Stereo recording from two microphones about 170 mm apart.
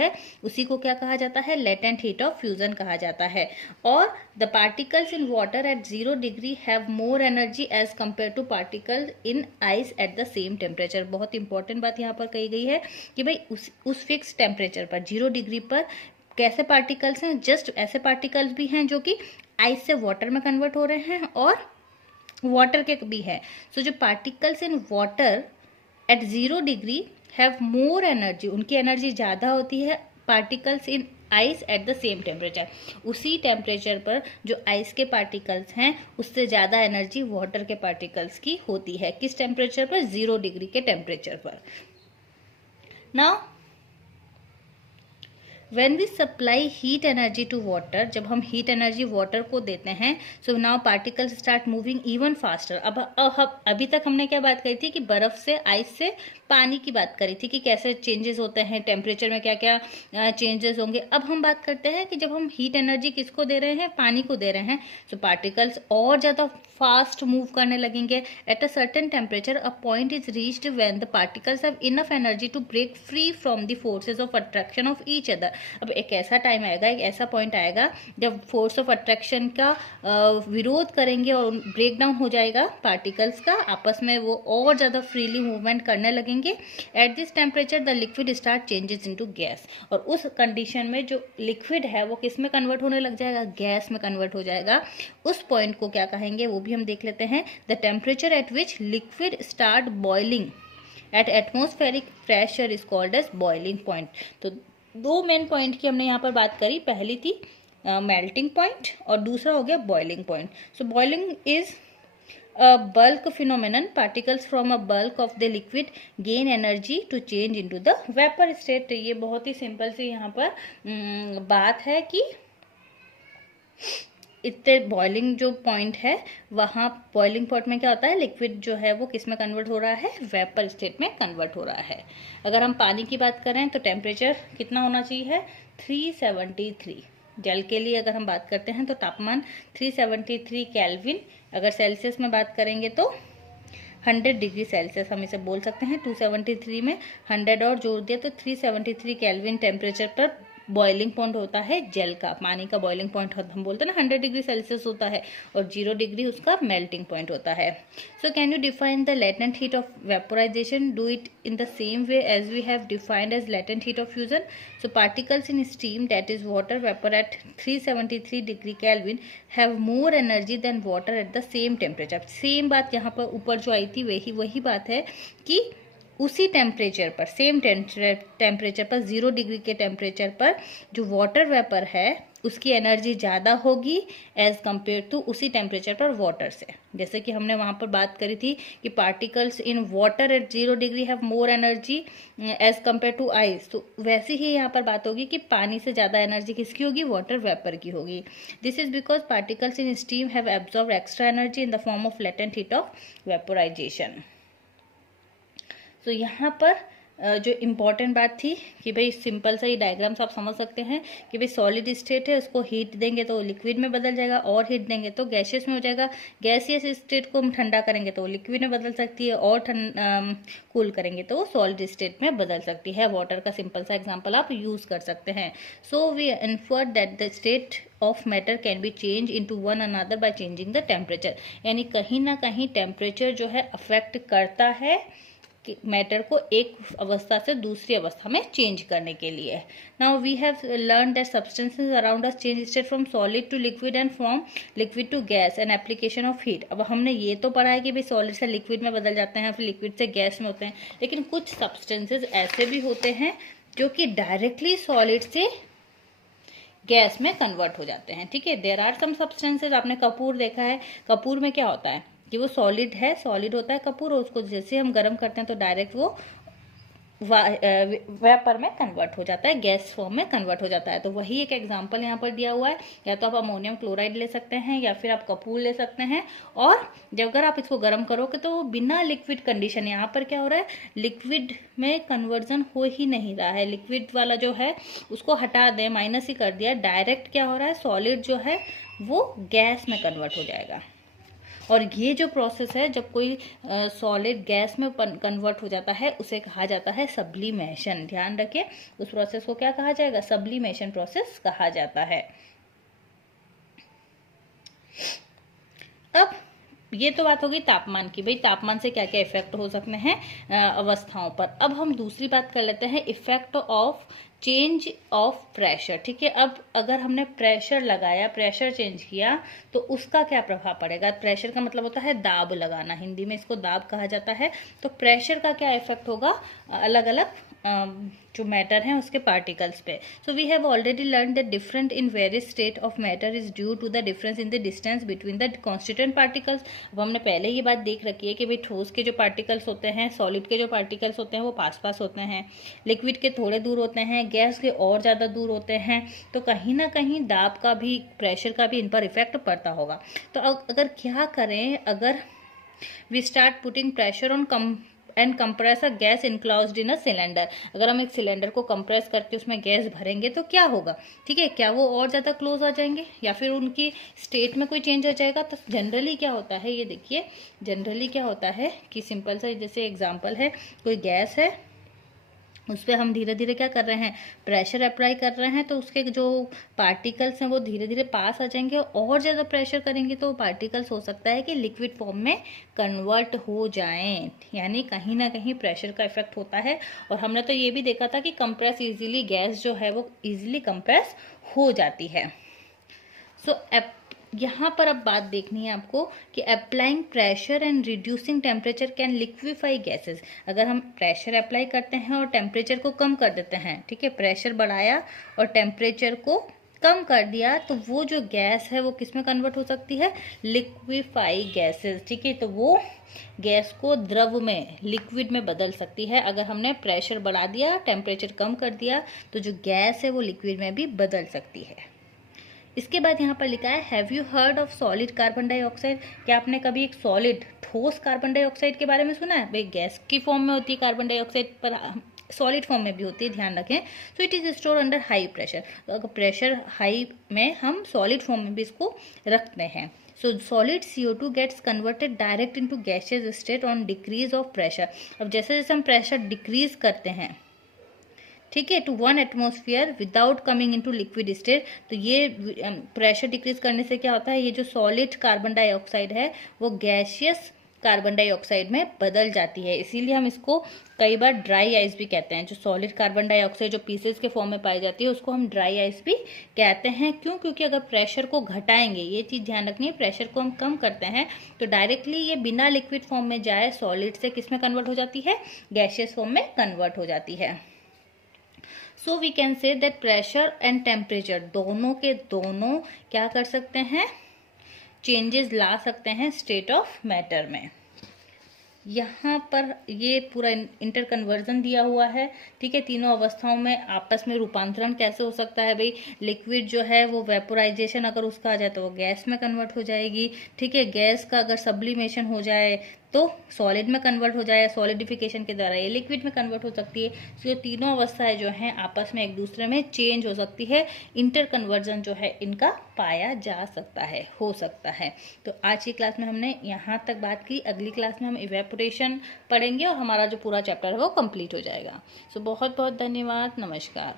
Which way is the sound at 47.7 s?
45° left (ahead or behind).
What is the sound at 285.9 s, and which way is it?
A woman's voice, 40° left (ahead or behind).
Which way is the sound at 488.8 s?
50° left (ahead or behind).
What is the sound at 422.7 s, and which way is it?
A woman's voice, 45° left (ahead or behind).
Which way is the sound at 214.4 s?
45° left (ahead or behind).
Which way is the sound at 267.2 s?
45° left (ahead or behind).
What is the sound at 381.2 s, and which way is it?
A woman's voice, 45° left (ahead or behind).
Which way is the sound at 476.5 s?
55° left (ahead or behind).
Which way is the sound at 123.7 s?
50° left (ahead or behind).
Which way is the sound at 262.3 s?
40° left (ahead or behind).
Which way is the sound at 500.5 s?
45° left (ahead or behind).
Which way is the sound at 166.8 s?
45° left (ahead or behind).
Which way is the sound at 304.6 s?
55° left (ahead or behind).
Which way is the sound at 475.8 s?
50° left (ahead or behind).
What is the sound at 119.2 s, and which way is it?
A woman's voice, 50° left (ahead or behind).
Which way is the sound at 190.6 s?
45° left (ahead or behind).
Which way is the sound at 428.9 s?
50° left (ahead or behind).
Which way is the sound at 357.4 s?
35° left (ahead or behind).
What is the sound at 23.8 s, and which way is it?
A woman's voice, 45° left (ahead or behind).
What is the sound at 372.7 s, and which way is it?
A woman's voice, 45° left (ahead or behind).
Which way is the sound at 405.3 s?
50° left (ahead or behind).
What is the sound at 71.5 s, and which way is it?
A woman's voice, 45° left (ahead or behind).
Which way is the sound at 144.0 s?
45° left (ahead or behind).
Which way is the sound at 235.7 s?
40° left (ahead or behind).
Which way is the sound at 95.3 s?
45° left (ahead or behind).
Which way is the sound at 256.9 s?
35° left (ahead or behind).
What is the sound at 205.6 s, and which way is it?
A woman's voice, 50° left (ahead or behind).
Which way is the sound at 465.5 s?
50° left (ahead or behind).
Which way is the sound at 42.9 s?
40° left (ahead or behind).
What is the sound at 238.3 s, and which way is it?
A woman's voice, 35° left (ahead or behind).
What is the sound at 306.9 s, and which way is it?
A woman's voice, 40° left (ahead or behind).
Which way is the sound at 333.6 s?
45° left (ahead or behind).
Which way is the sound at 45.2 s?
40° left (ahead or behind).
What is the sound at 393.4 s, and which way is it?
A woman's voice, 40° left (ahead or behind).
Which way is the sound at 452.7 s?
40° left (ahead or behind).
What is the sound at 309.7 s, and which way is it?
A woman's voice, 40° left (ahead or behind).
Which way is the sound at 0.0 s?
45° left (ahead or behind).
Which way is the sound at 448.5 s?
45° left (ahead or behind).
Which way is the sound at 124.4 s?
40° left (ahead or behind).